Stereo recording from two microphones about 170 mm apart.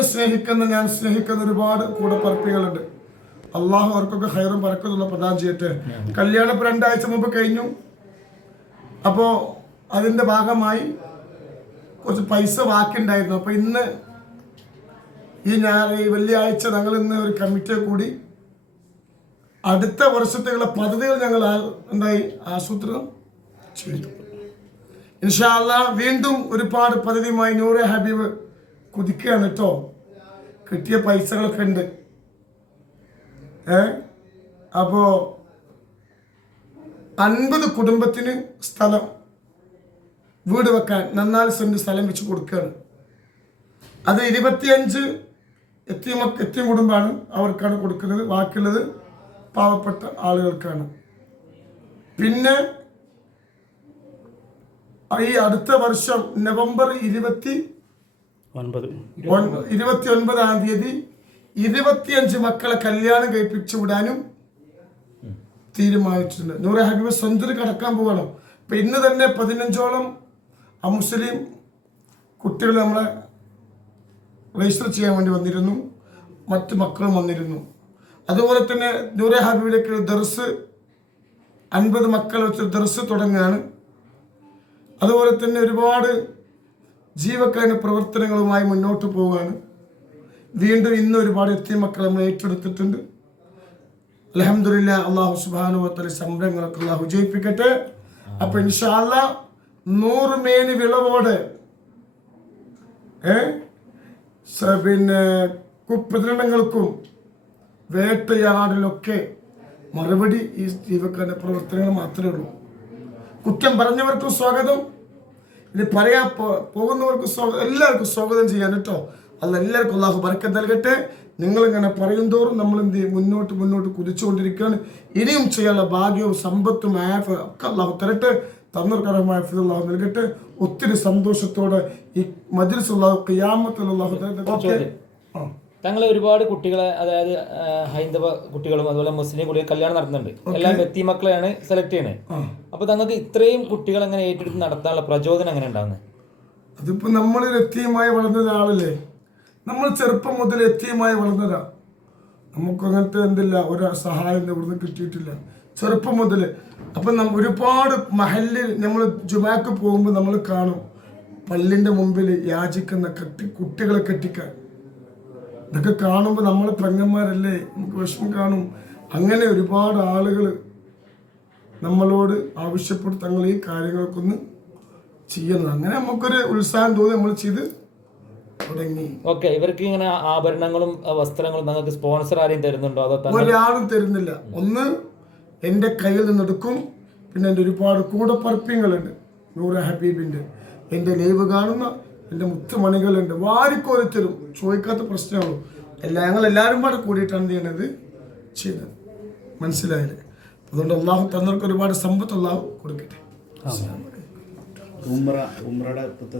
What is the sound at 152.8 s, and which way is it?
A man's voice, 15° right (ahead or behind).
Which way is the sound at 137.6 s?
35° left (ahead or behind).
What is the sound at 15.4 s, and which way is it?
Speech, 15° right (ahead or behind).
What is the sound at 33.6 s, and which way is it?
Speech, 15° right (ahead or behind).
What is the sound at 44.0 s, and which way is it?
Speech, centre (ahead or behind).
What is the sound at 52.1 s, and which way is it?
A man's voice, 15° right (ahead or behind).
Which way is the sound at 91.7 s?
5° right (ahead or behind).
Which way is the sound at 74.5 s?
10° right (ahead or behind).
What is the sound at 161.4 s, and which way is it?
A man's voice, 5° right (ahead or behind).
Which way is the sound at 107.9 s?
10° right (ahead or behind).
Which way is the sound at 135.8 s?
40° left (ahead or behind).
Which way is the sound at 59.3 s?
10° right (ahead or behind).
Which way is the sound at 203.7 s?
10° left (ahead or behind).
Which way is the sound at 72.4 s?
15° right (ahead or behind).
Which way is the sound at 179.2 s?
35° left (ahead or behind).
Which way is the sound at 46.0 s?
5° right (ahead or behind).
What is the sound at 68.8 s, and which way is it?
A man's voice, 10° right (ahead or behind).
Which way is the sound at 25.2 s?
5° left (ahead or behind).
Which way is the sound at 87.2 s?
5° right (ahead or behind).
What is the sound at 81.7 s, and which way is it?
A man's voice, centre (ahead or behind).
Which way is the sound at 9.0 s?
15° right (ahead or behind).